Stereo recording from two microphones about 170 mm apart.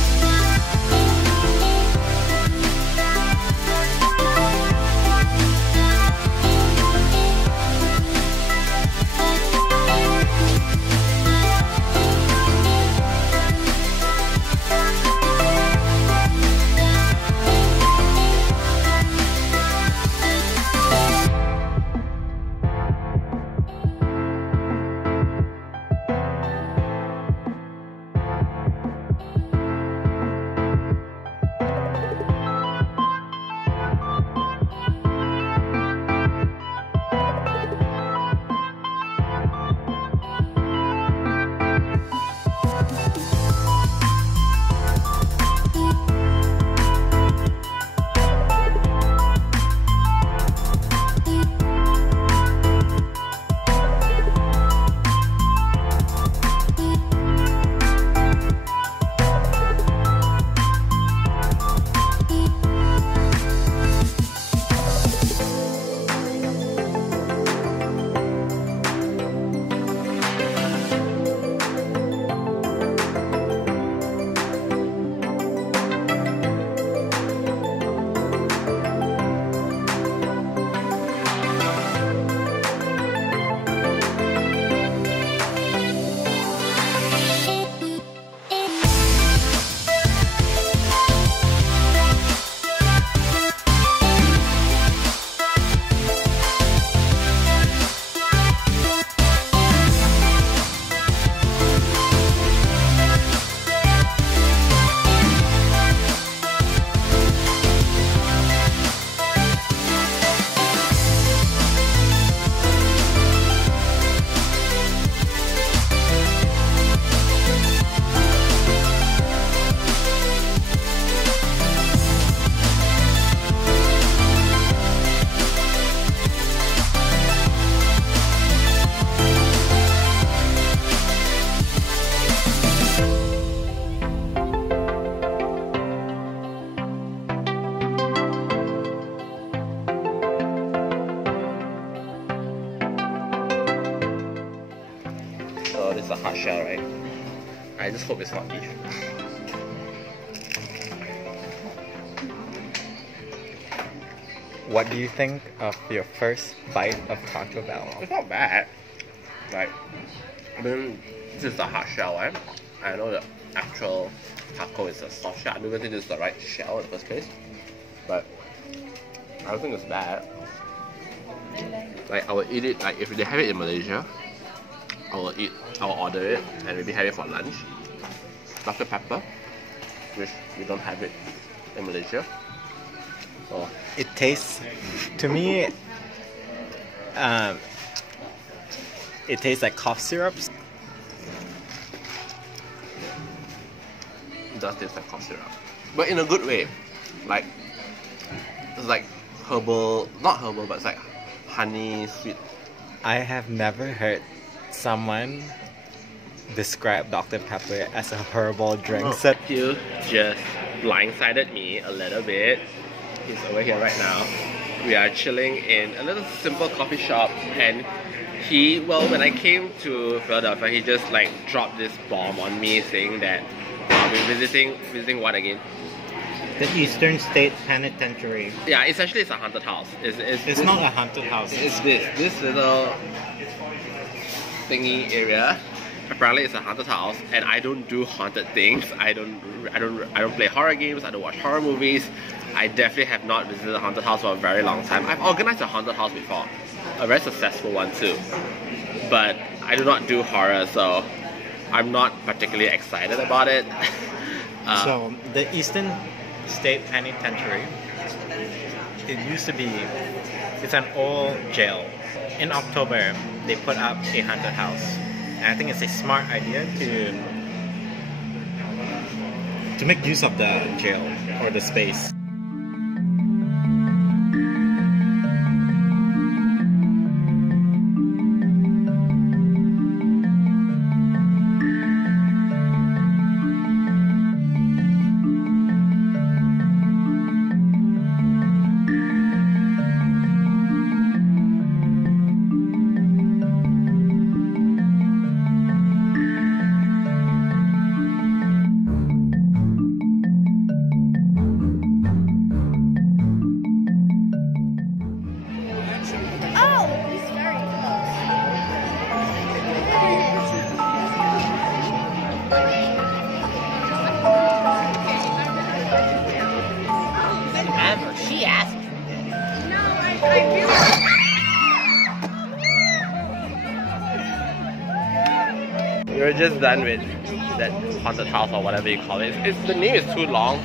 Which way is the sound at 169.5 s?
10° left (ahead or behind).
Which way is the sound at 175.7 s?
10° right (ahead or behind).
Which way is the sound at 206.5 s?
Centre (ahead or behind).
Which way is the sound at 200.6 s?
5° right (ahead or behind).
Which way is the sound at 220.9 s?
5° right (ahead or behind).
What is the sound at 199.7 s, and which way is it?
Speech, 20° left (ahead or behind).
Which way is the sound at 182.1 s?
5° right (ahead or behind).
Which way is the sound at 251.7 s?
10° left (ahead or behind).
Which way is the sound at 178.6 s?
10° right (ahead or behind).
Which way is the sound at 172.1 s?
Centre (ahead or behind).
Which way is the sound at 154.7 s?
Centre (ahead or behind).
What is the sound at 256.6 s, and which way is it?
Speech, centre (ahead or behind).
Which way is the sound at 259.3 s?
5° right (ahead or behind).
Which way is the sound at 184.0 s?
Centre (ahead or behind).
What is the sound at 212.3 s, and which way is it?
Speech, centre (ahead or behind).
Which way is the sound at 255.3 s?
20° right (ahead or behind).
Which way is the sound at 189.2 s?
Centre (ahead or behind).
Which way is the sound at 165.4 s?
5° right (ahead or behind).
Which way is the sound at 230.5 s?
55° right (ahead or behind).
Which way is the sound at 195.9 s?
Centre (ahead or behind).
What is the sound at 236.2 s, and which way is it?
Speech, centre (ahead or behind).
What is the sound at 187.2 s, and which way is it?
Speech, centre (ahead or behind).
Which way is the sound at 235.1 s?
25° left (ahead or behind).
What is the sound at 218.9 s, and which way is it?
Speech, 5° right (ahead or behind).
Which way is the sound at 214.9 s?
Centre (ahead or behind).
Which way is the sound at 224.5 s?
10° right (ahead or behind).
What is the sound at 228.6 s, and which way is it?
Speech, centre (ahead or behind).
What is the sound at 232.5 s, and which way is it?
Speech, 35° left (ahead or behind).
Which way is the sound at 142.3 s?
Centre (ahead or behind).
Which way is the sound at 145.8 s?
5° left (ahead or behind).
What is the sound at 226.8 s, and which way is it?
Speech, 65° right (ahead or behind).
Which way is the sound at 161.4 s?
5° right (ahead or behind).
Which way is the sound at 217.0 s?
5° right (ahead or behind).